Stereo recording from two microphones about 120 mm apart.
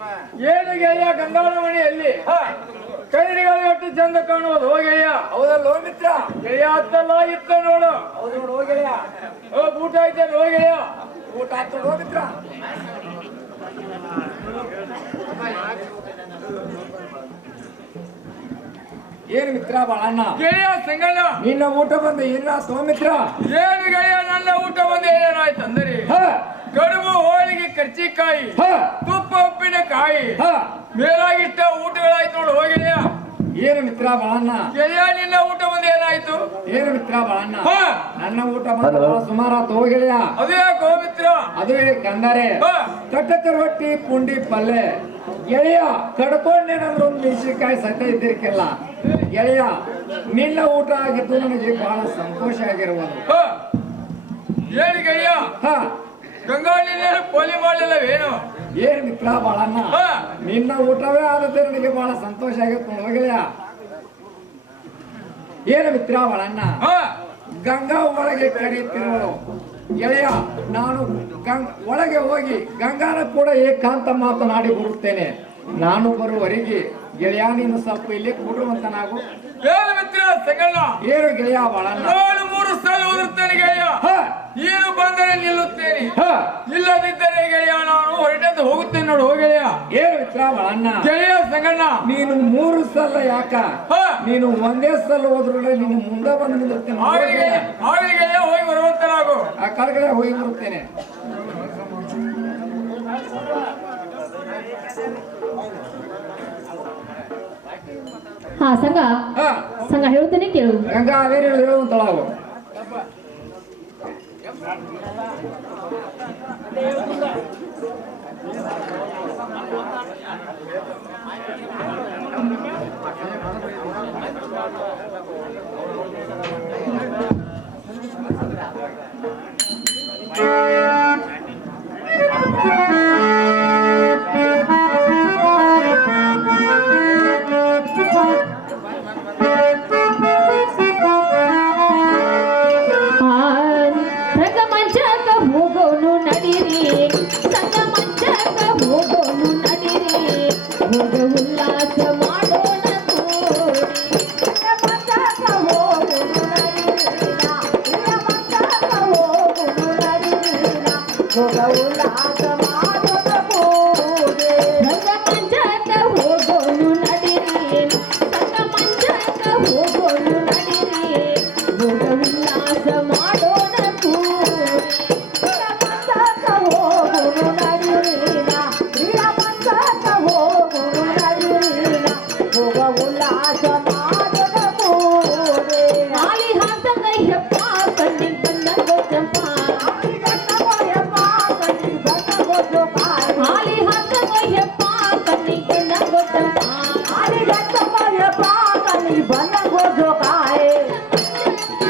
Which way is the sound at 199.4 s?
15° right (ahead or behind).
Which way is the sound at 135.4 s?
15° right (ahead or behind).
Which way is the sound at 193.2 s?
25° right (ahead or behind).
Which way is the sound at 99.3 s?
25° right (ahead or behind).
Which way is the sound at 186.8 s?
15° right (ahead or behind).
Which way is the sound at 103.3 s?
20° right (ahead or behind).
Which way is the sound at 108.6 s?
15° right (ahead or behind).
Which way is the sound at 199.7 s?
30° right (ahead or behind).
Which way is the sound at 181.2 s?
20° right (ahead or behind).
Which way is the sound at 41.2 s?
25° right (ahead or behind).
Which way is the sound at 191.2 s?
15° right (ahead or behind).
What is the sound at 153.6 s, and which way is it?
Music, 15° right (ahead or behind).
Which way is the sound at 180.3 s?
35° right (ahead or behind).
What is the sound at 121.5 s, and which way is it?
Chatter, 20° right (ahead or behind).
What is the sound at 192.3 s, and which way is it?
Music, 30° right (ahead or behind).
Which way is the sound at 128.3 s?
25° right (ahead or behind).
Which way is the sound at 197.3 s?
20° right (ahead or behind).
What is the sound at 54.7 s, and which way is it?
Speech, 15° right (ahead or behind).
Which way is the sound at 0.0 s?
20° right (ahead or behind).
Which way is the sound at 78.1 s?
15° right (ahead or behind).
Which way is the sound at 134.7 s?
15° right (ahead or behind).